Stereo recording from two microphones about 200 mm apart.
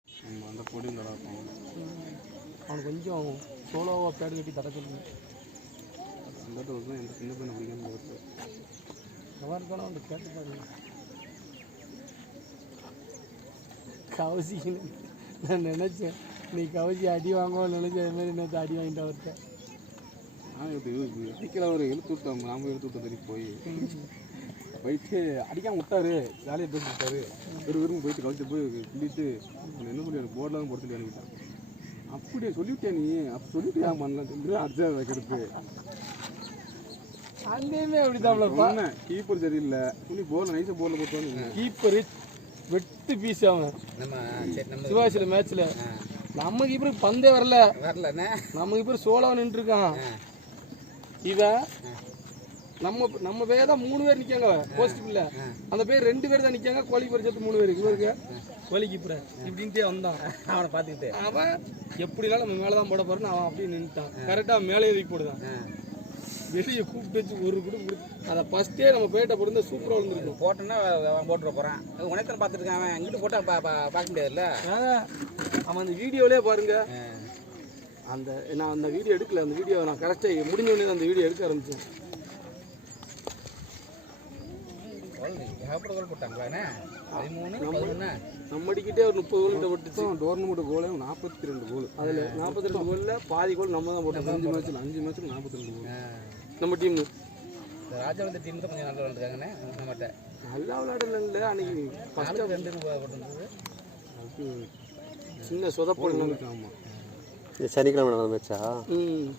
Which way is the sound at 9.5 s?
30° right (ahead or behind).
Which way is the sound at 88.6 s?
50° right (ahead or behind).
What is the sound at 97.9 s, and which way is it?
Speech, 55° right (ahead or behind).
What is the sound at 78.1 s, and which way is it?
Speech, 50° right (ahead or behind).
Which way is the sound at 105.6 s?
50° right (ahead or behind).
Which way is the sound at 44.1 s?
55° right (ahead or behind).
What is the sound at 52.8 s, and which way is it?
Speech, 50° right (ahead or behind).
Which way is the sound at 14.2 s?
45° right (ahead or behind).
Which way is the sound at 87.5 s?
45° right (ahead or behind).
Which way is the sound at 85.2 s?
50° right (ahead or behind).